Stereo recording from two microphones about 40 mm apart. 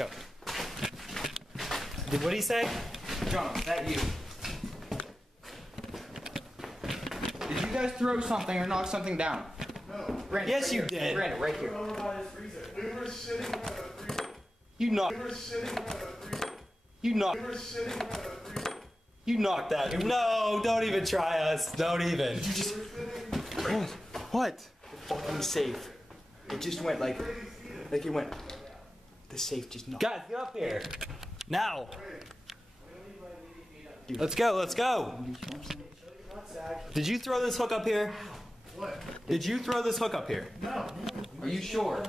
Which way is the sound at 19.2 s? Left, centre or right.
Centre.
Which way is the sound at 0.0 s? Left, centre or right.
Centre.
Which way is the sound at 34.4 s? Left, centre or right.
Centre.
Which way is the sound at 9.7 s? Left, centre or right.
Centre.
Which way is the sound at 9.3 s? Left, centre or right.
Centre.